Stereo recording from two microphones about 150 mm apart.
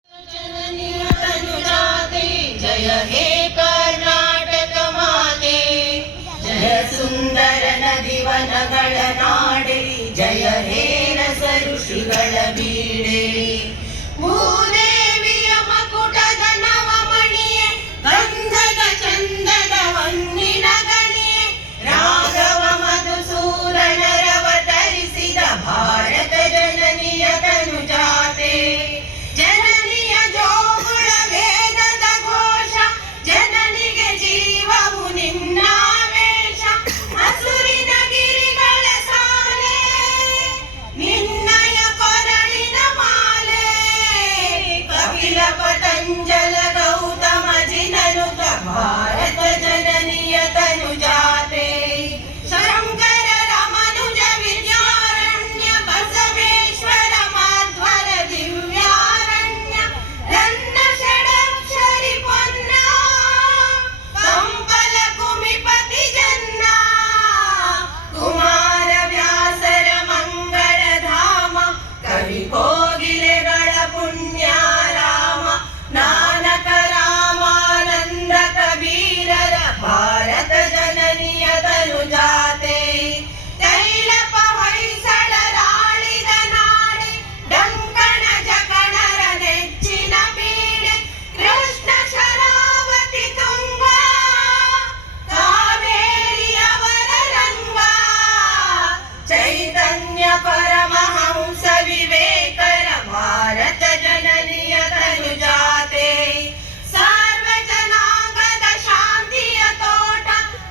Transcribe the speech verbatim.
जय हे कर्नाटक माते, जय सुंदर नदिवनಗಳ ನಾಡೆ, जय हे ರಸ ಋಷಿಗಳ ಬೀಡೆ. ಭೂದೇವಿಯ ಮಕುಟದ ನವಮಣಿಯೇ, ಗಂಧದ ಚಂದದ ಹೊನ್ನಿನ ಗಣಿಯೇ, ರಾಘವ ಮಧುಸೂದನರವತರಿಸಿದ ಭಾರತ ಜನನಿಯ ತನುಜಾತೆ. ಜನನಿಯ ಜೋಗುಳ ವೇದದ ಘೋಷ, ಜನನಿಗೆ ಜೀವವು ನಿನ್ನಾವೇಶ. ಹಸುರಿನ ಗಿರಿಗಳ ಸಾಲೆ, ನಿನ್ನಯ ಕೊರಳಿನ ಮಾಲೆ. ಕಪಿಲ ಪತಂಜಲ ಗೌತಮ ಜಿನನುತ ಭಾರತ ಜನನಿಯ ತನುಜಾತೆ. ಶಂಕರ ರಮನುಜ ವಿದ್ಯಾರಣ್ಯ, ಬಸವೇಶ್ವರ ಮಾಧ್ವರ ದಿವ್ಯಾರಣ್ಯ. ರನ್ನ ಷಡಕ್ಷರಿ ಪೊನ್ನ, ಕಂಪಲ ಕುಮಿಪತಿ ಜನ್ನ. ಕುಮಾರ ವ್ಯಾಸರ ಮಂಗಳ ಧಾಮ, ಕವಿ ಕೋಗಿಲೆಗಳ ಪುಣ್ಯಾರಾಮ. ನಾನಕ ರಾಮಾನಂದ ಕಬೀರರ ಭಾರತ ಜನನಿಯ ತನುಜಾತೆ. ತೈಲಪ ಹೊಯ್ಸಳ ರಾಳಿದ ನಾಡೆ, ಡಂಕಣ ಜಕಣರ ನೆಚ್ಚಿನ ಬೀಡೆ. ಕೃಷ್ಣ ಶರಾವತಿ ತುಂಗ, ಕಾವೇರಿಯವರ ರಂಗ. ಚೈತನ್ಯ ಪರಮಹಂಸ ವಿವೇಕರ ಭಾರತ ಜನನಿಯ ತನುಜಾತೆ.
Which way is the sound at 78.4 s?
15° left (ahead or behind).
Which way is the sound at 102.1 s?
15° left (ahead or behind).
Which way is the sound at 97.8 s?
15° left (ahead or behind).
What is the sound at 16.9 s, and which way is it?
Child singing, 30° left (ahead or behind).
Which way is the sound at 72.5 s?
15° left (ahead or behind).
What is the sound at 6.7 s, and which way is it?
Music, 15° left (ahead or behind).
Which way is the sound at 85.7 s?
50° left (ahead or behind).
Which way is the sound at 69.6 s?
50° left (ahead or behind).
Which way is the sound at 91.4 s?
45° left (ahead or behind).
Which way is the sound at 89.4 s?
15° left (ahead or behind).